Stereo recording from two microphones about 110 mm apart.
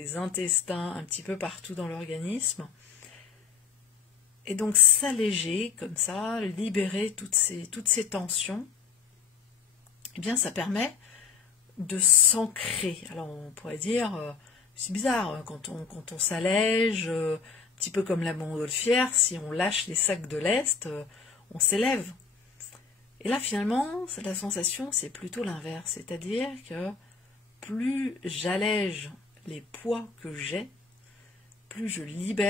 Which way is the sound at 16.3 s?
Centre (ahead or behind).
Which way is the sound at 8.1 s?
Centre (ahead or behind).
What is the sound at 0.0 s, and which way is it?
Speech, 15° left (ahead or behind).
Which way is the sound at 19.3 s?
Centre (ahead or behind).